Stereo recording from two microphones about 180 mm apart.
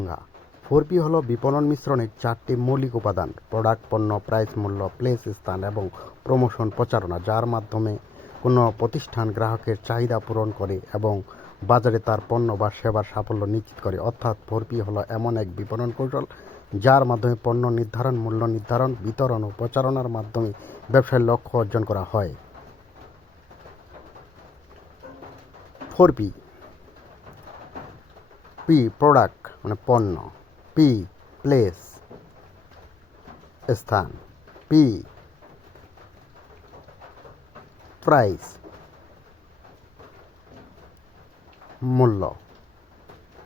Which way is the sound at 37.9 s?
15° left (ahead or behind).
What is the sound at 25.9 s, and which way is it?
Speech, 10° left (ahead or behind).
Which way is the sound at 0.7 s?
10° left (ahead or behind).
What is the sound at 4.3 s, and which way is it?
Speech, 10° left (ahead or behind).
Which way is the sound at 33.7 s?
15° left (ahead or behind).